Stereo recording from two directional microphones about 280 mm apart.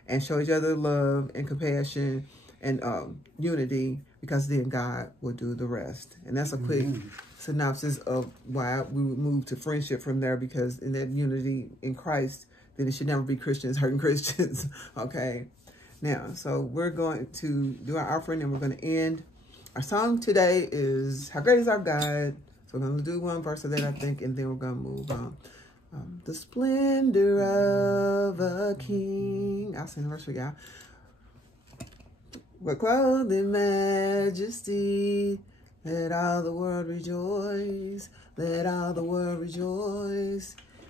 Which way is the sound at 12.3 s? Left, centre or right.
Left.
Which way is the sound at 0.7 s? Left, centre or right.
Centre.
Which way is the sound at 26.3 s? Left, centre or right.
Centre.